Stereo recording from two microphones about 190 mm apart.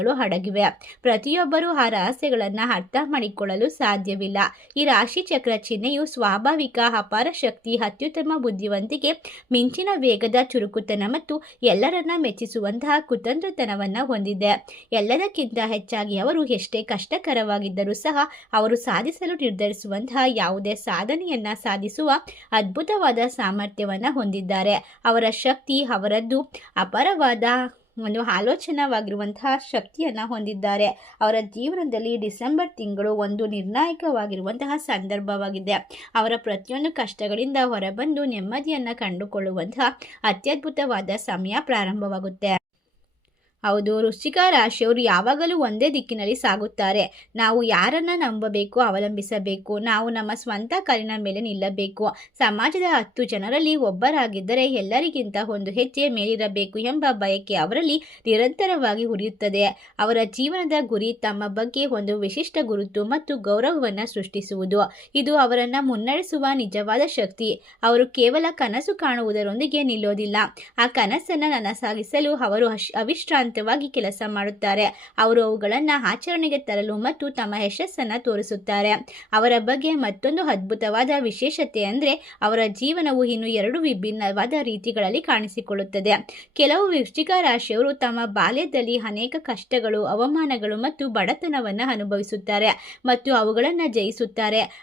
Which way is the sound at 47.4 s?
5° right (ahead or behind).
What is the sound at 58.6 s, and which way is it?
A woman's voice, 5° right (ahead or behind).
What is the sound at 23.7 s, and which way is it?
A woman's voice, 10° right (ahead or behind).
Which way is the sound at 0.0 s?
10° right (ahead or behind).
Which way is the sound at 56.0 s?
5° right (ahead or behind).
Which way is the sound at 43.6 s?
5° right (ahead or behind).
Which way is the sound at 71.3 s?
5° right (ahead or behind).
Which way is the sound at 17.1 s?
10° right (ahead or behind).